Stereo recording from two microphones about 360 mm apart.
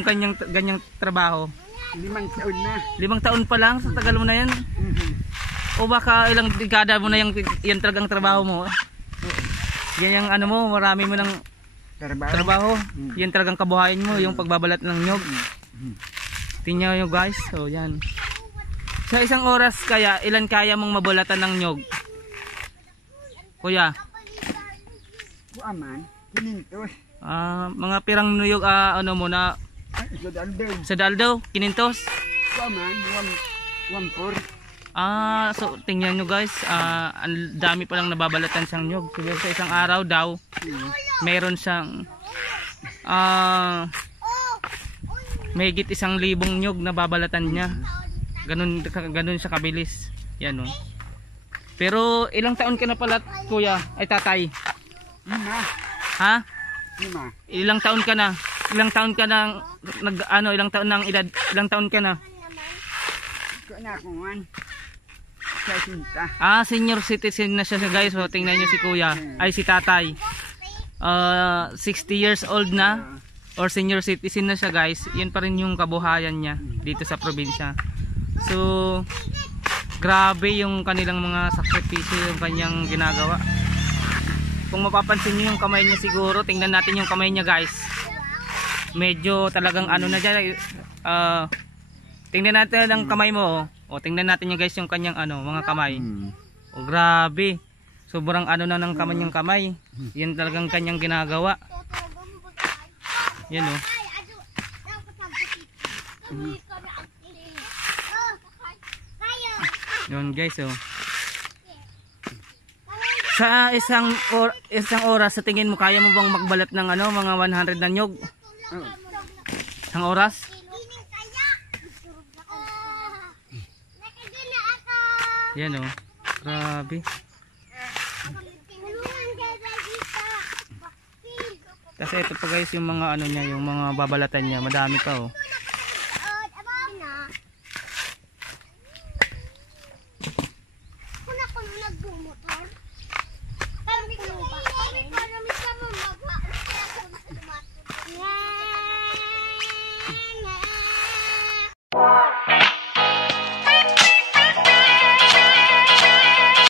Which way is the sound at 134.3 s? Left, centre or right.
Centre.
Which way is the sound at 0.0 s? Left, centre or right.
Centre.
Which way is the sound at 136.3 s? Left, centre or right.
Centre.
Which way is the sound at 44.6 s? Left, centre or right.
Centre.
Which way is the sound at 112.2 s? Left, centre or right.
Centre.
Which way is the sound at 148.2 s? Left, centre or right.
Centre.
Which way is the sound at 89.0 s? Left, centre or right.
Centre.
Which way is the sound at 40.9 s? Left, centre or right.
Centre.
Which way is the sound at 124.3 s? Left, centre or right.
Centre.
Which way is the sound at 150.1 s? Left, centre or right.
Centre.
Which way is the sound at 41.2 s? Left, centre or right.
Centre.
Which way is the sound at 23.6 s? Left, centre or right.
Centre.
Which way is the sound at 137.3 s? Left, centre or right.
Centre.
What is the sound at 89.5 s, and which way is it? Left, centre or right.
Speech, centre.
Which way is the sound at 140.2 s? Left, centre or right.
Centre.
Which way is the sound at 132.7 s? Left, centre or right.
Centre.